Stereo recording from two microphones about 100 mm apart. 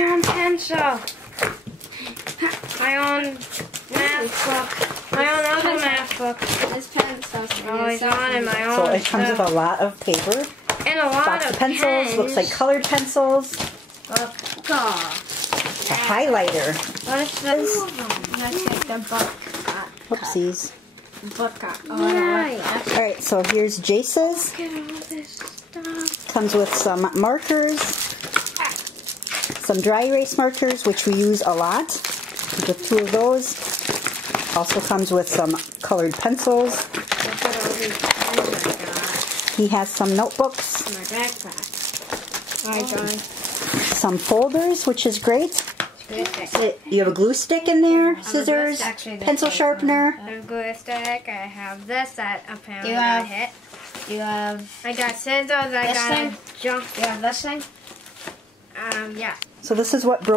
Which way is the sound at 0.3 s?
10° right (ahead or behind).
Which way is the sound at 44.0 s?
15° right (ahead or behind).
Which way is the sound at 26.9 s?
35° left (ahead or behind).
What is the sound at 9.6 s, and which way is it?
Speech, 15° left (ahead or behind).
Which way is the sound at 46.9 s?
60° right (ahead or behind).